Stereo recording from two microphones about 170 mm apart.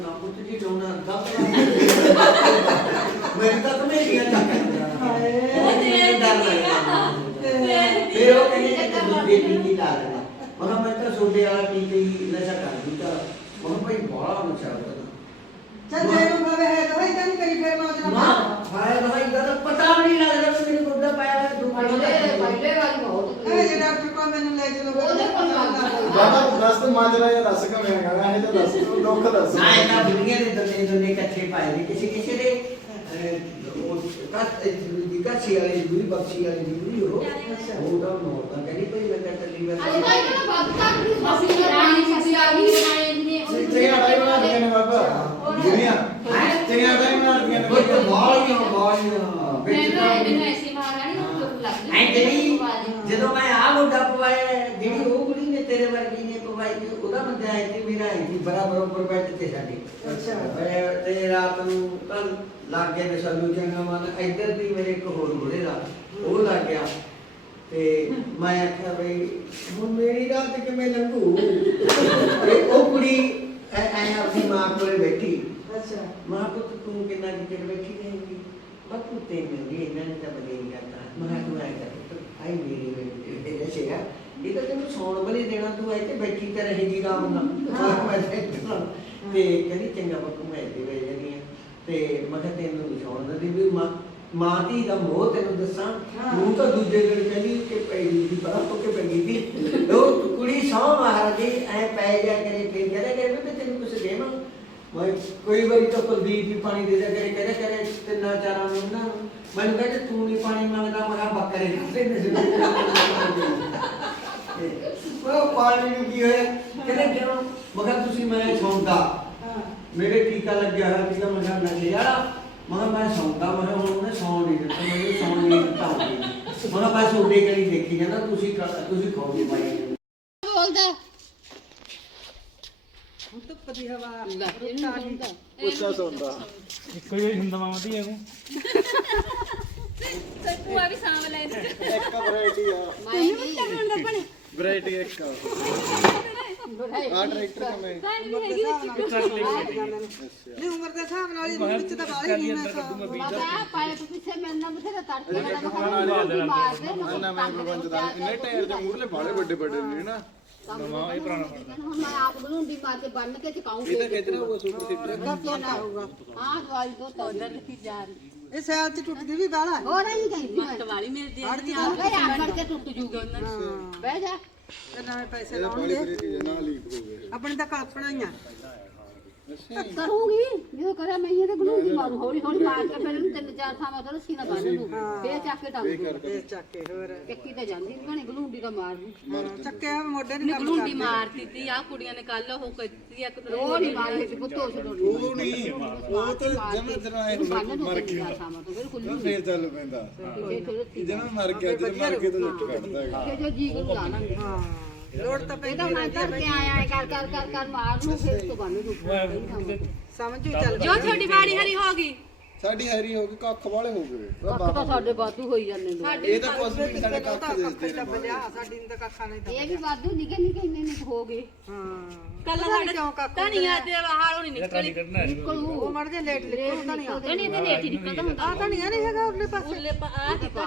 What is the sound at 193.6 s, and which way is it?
A man's voice, 10° left (ahead or behind).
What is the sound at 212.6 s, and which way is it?
A man's voice, 60° left (ahead or behind).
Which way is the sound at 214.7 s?
15° right (ahead or behind).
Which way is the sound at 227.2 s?
30° left (ahead or behind).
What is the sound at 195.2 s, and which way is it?
A man's voice, 70° left (ahead or behind).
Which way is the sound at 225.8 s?
5° left (ahead or behind).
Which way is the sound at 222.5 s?
10° right (ahead or behind).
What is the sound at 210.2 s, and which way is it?
A man's voice, 5° left (ahead or behind).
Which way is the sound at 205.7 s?
15° left (ahead or behind).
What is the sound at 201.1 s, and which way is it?
A man's voice, 70° left (ahead or behind).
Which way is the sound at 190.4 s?
5° left (ahead or behind).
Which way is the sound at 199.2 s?
65° left (ahead or behind).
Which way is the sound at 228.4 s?
5° left (ahead or behind).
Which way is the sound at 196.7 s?
75° left (ahead or behind).